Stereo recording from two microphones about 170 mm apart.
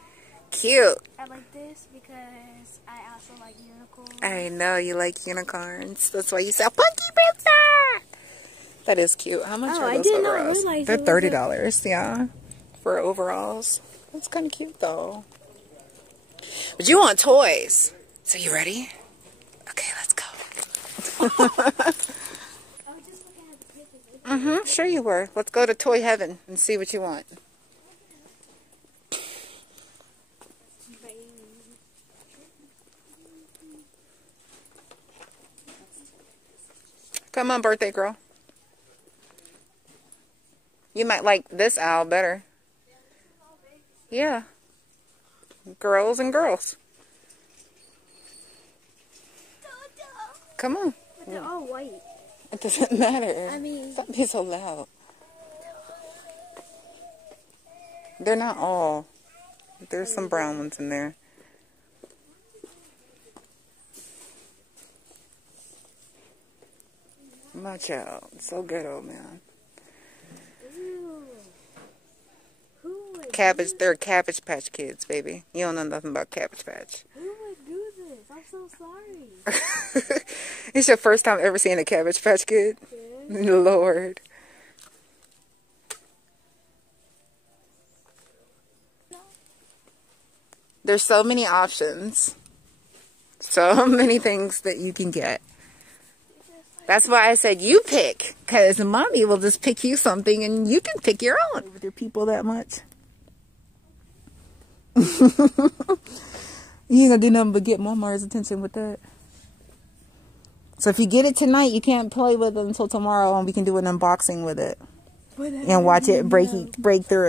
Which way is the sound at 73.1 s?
Centre (ahead or behind).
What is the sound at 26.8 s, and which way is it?
Speech, 15° right (ahead or behind).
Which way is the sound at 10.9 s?
15° left (ahead or behind).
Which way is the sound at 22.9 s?
50° right (ahead or behind).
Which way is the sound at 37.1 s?
Centre (ahead or behind).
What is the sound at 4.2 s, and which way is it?
Speech, 10° left (ahead or behind).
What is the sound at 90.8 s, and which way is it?
Speech, 30° left (ahead or behind).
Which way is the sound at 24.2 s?
10° left (ahead or behind).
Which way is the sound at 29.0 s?
30° right (ahead or behind).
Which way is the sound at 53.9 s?
30° left (ahead or behind).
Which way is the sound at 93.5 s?
Centre (ahead or behind).